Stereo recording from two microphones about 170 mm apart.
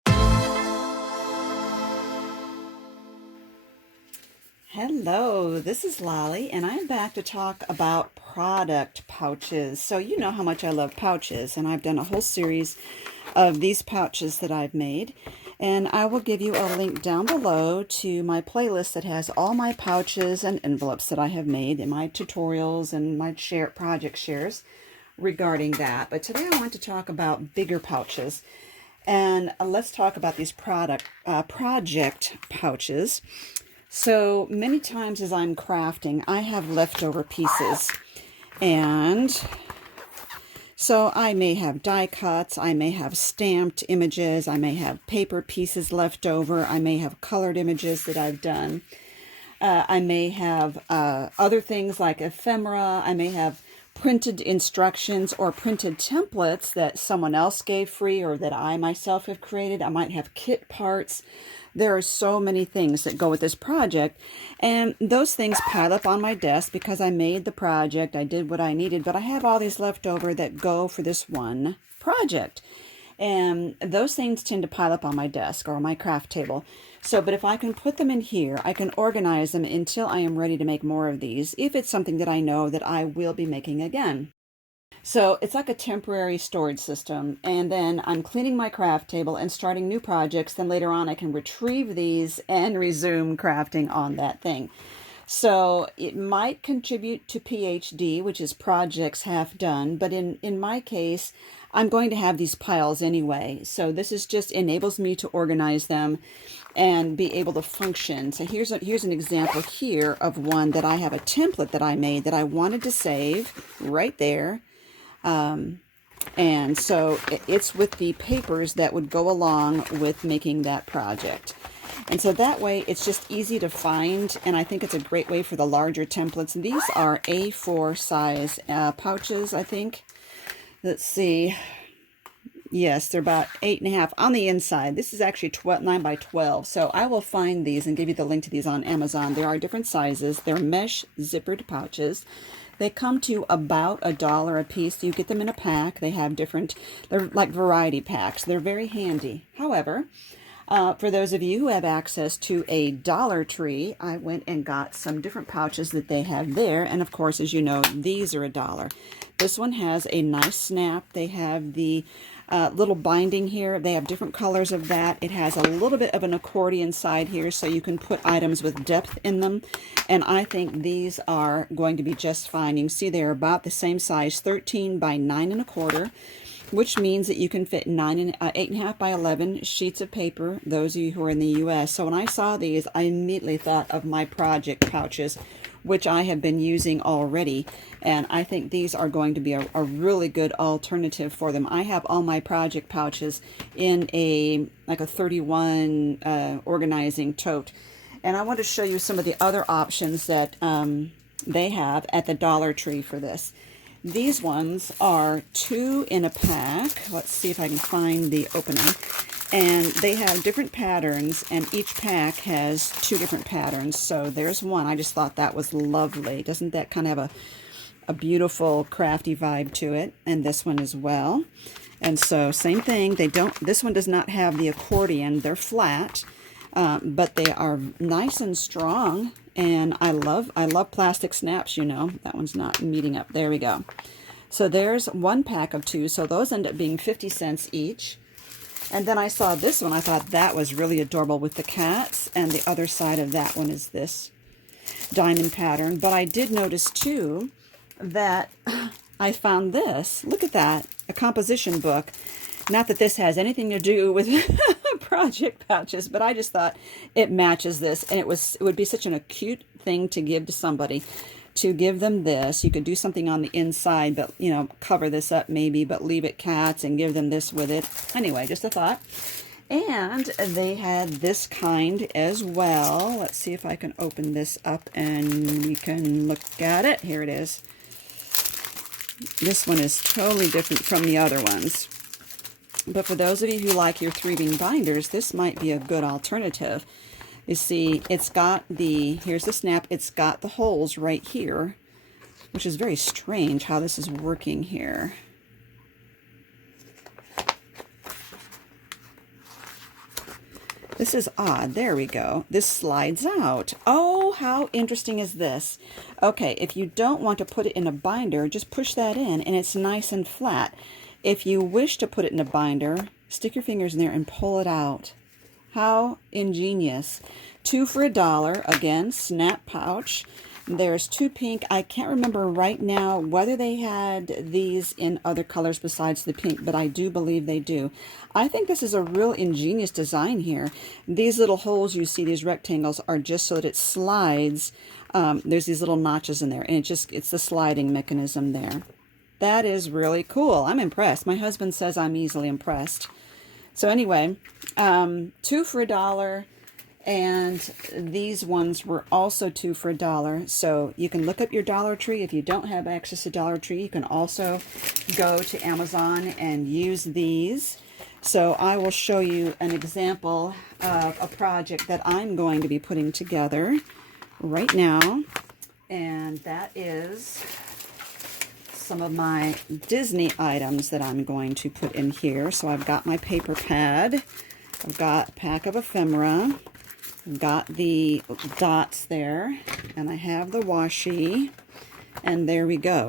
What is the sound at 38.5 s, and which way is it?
A woman's voice, 35° right (ahead or behind).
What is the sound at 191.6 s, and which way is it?
Speech, 35° right (ahead or behind).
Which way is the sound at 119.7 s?
30° right (ahead or behind).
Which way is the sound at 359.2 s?
45° right (ahead or behind).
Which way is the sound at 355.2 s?
70° right (ahead or behind).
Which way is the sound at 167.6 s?
35° right (ahead or behind).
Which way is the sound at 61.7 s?
25° right (ahead or behind).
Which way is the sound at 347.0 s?
55° right (ahead or behind).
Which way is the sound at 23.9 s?
45° right (ahead or behind).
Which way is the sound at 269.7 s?
20° right (ahead or behind).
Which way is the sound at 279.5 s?
45° right (ahead or behind).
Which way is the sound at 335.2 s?
35° right (ahead or behind).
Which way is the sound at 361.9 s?
40° right (ahead or behind).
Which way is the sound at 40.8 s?
35° right (ahead or behind).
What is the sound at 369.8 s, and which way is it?
Speech, 50° right (ahead or behind).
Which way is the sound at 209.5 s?
45° right (ahead or behind).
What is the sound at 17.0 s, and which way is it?
Speech, 30° right (ahead or behind).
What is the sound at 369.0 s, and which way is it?
Speech, 70° right (ahead or behind).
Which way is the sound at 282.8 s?
40° right (ahead or behind).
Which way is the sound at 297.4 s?
10° right (ahead or behind).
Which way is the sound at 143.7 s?
30° right (ahead or behind).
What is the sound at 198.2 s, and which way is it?
Speech, 15° right (ahead or behind).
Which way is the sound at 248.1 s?
20° right (ahead or behind).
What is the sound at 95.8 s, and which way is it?
Speech, 30° right (ahead or behind).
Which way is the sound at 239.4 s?
35° right (ahead or behind).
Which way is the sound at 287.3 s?
35° right (ahead or behind).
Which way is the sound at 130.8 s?
45° right (ahead or behind).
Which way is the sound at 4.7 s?
40° right (ahead or behind).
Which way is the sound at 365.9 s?
70° right (ahead or behind).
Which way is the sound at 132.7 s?
40° right (ahead or behind).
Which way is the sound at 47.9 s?
40° right (ahead or behind).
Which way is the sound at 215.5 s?
40° right (ahead or behind).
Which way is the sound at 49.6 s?
35° right (ahead or behind).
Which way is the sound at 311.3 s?
30° right (ahead or behind).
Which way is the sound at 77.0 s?
40° right (ahead or behind).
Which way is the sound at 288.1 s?
35° right (ahead or behind).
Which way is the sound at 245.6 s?
40° right (ahead or behind).